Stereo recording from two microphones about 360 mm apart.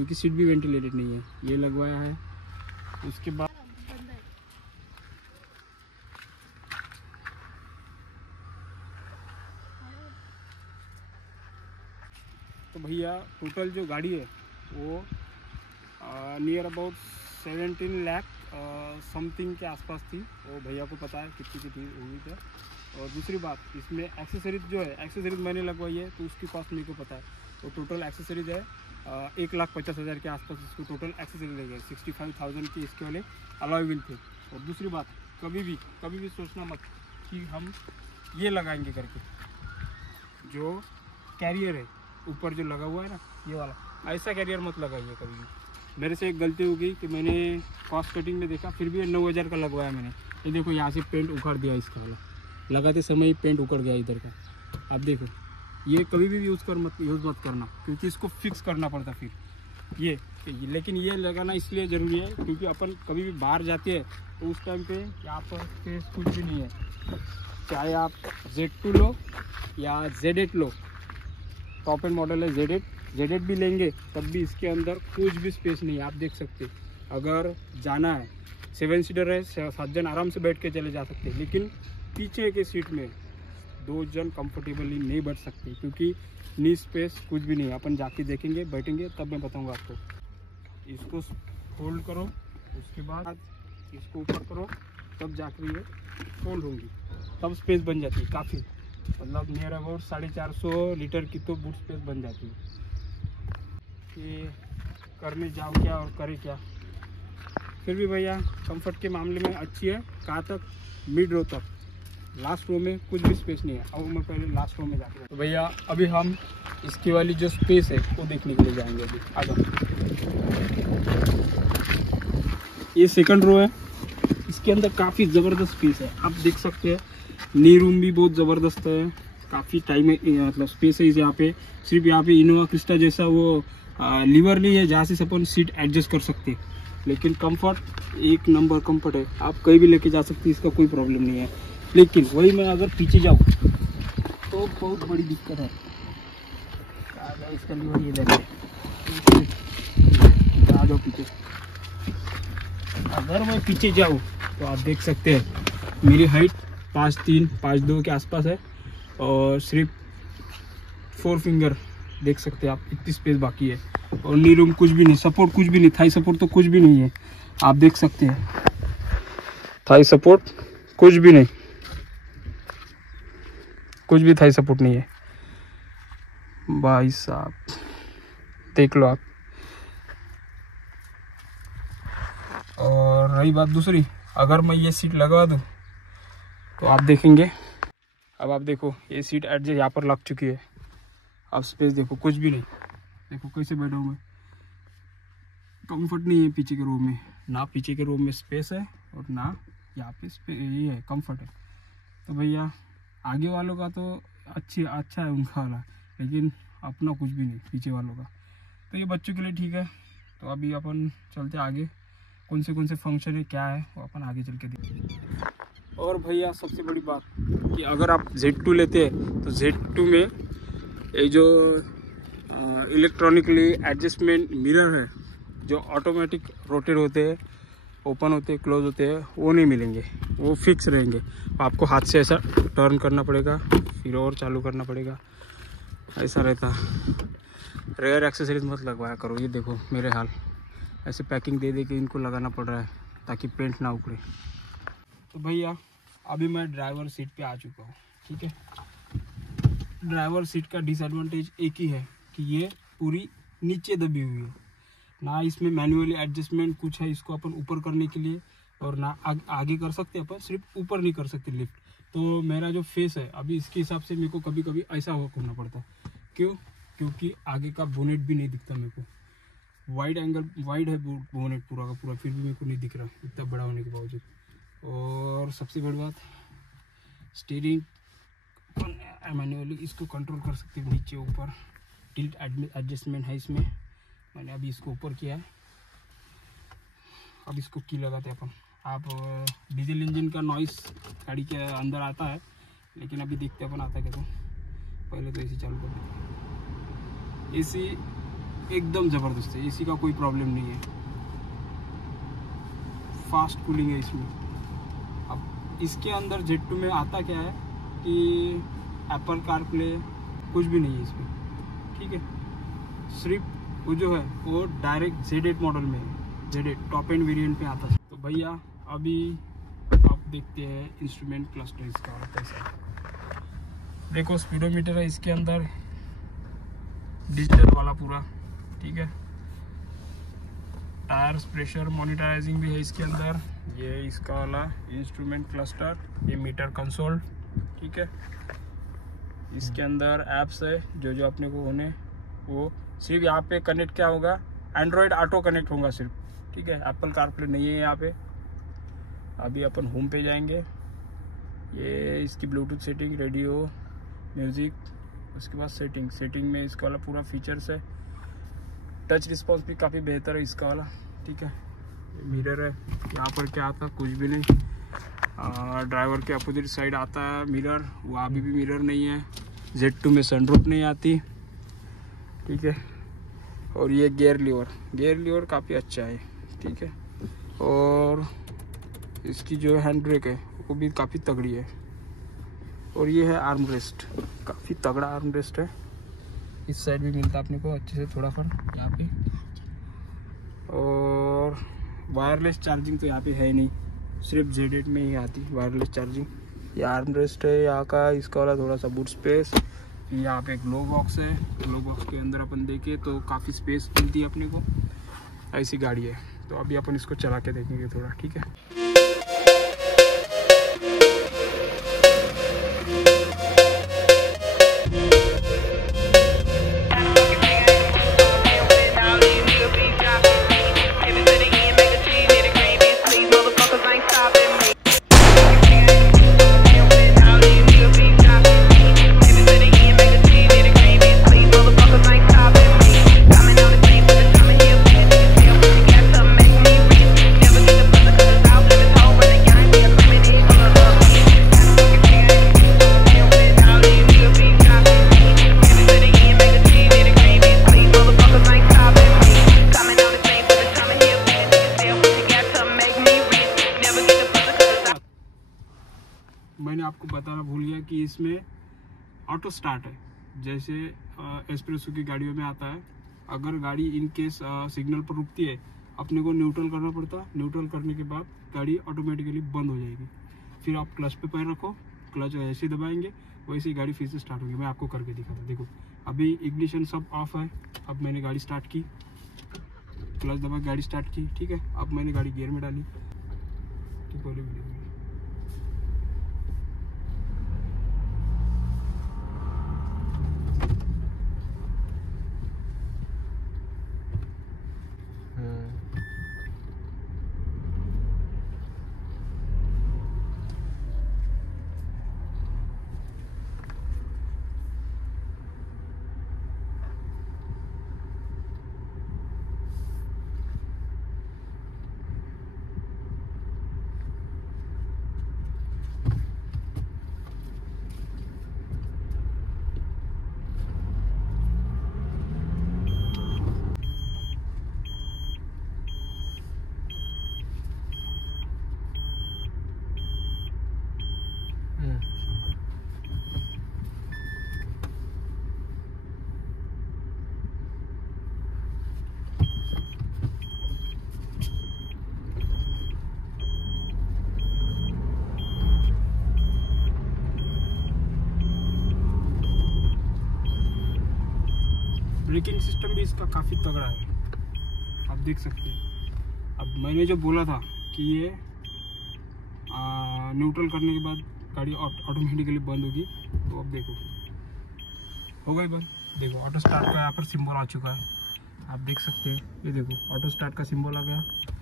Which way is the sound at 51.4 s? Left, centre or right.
Right.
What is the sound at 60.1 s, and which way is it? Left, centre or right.
Speech, centre.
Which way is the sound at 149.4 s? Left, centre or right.
Left.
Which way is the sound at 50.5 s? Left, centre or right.
Right.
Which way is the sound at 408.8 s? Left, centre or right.
Centre.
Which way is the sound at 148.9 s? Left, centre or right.
Centre.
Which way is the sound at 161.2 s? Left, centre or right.
Centre.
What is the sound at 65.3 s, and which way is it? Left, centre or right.
Speech, centre.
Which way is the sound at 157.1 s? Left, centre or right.
Centre.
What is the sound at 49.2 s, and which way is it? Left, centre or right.
Speech, centre.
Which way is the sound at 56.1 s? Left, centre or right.
Right.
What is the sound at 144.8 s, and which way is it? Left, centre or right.
Speech, centre.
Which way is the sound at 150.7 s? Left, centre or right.
Centre.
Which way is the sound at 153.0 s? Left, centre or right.
Centre.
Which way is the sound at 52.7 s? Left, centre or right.
Centre.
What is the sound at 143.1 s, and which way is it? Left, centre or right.
Speech, centre.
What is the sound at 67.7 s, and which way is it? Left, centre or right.
Speech, centre.